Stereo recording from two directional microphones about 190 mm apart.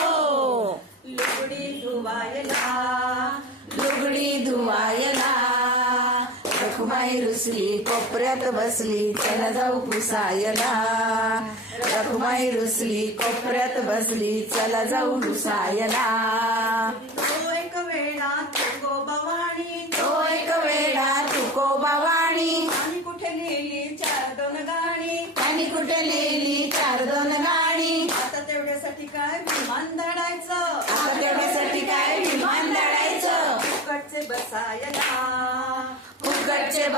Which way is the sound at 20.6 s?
15° right (ahead or behind).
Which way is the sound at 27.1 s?
20° right (ahead or behind).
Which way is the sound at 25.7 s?
25° right (ahead or behind).